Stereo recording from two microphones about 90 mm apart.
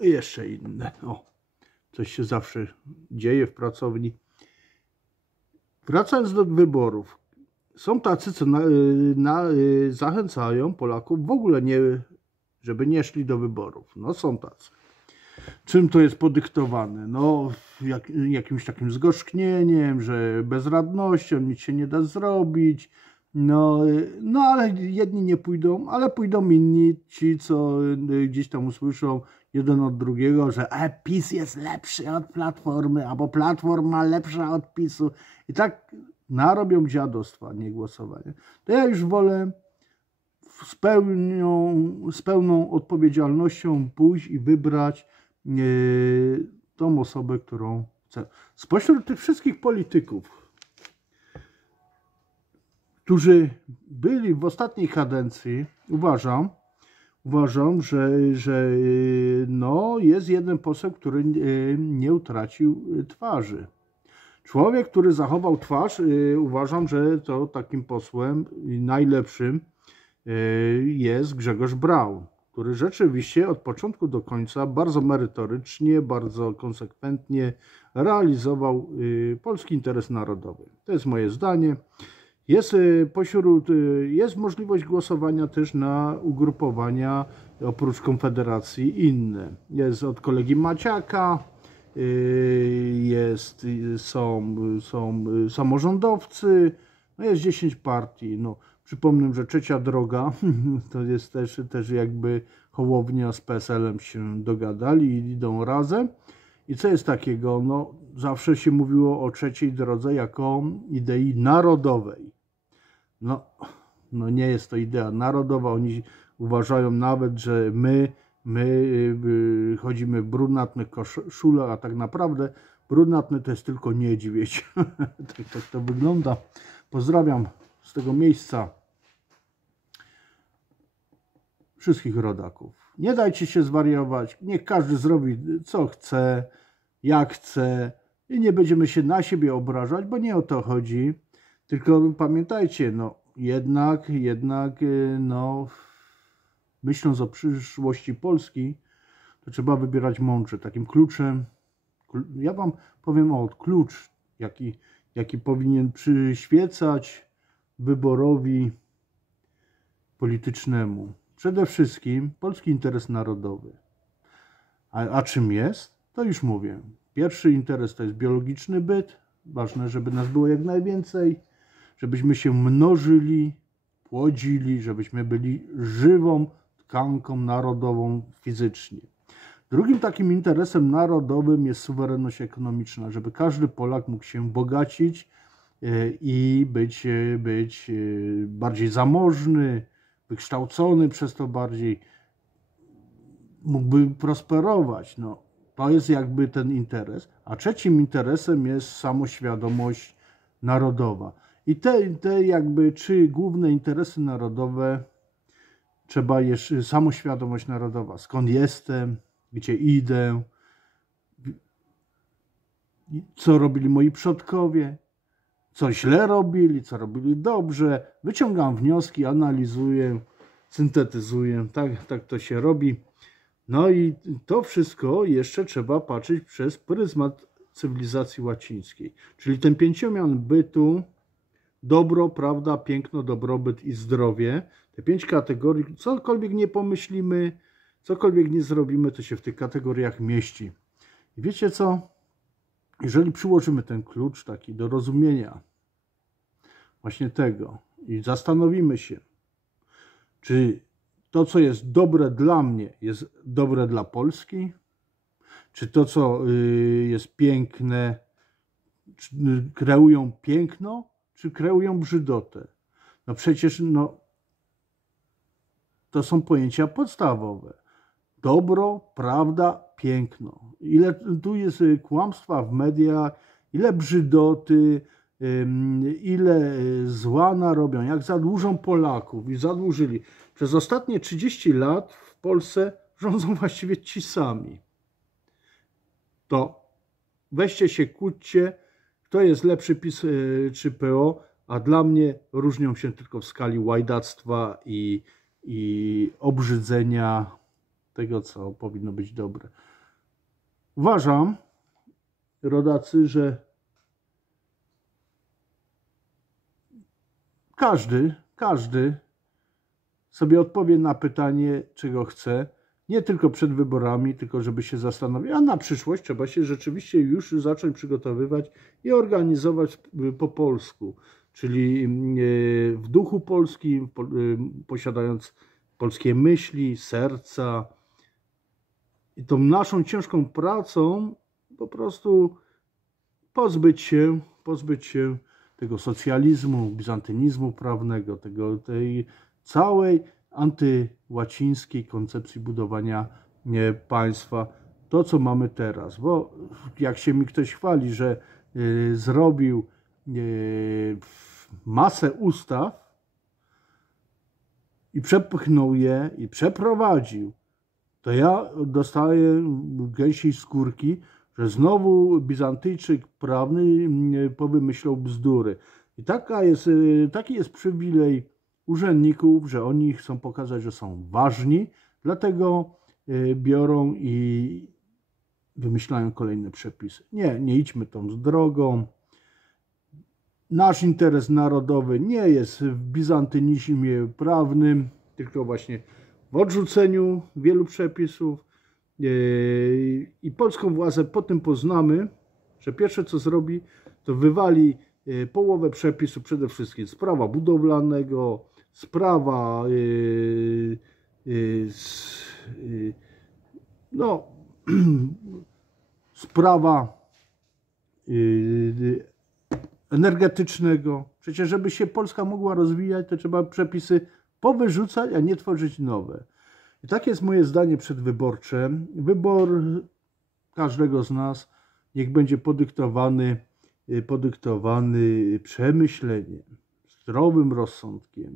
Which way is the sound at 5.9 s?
10° right (ahead or behind).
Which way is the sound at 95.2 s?
20° right (ahead or behind).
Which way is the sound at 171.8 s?
25° right (ahead or behind).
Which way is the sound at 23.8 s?
25° right (ahead or behind).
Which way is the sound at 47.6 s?
15° right (ahead or behind).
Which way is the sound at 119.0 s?
25° right (ahead or behind).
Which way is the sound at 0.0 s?
5° right (ahead or behind).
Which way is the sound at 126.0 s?
25° right (ahead or behind).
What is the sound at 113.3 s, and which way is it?
Speech, 25° right (ahead or behind).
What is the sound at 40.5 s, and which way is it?
A man's voice, 20° right (ahead or behind).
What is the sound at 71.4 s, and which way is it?
Speech, 5° right (ahead or behind).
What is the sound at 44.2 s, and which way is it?
Speech, 5° right (ahead or behind).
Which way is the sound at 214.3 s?
30° right (ahead or behind).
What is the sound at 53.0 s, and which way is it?
Speech, 20° right (ahead or behind).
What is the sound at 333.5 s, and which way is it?
Speech, 5° right (ahead or behind).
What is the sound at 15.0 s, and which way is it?
Speech, 20° right (ahead or behind).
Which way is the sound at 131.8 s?
25° right (ahead or behind).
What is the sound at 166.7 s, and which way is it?
Speech, 30° right (ahead or behind).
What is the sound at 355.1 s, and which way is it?
Speech, 30° right (ahead or behind).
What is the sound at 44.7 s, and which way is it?
A man's voice, 15° right (ahead or behind).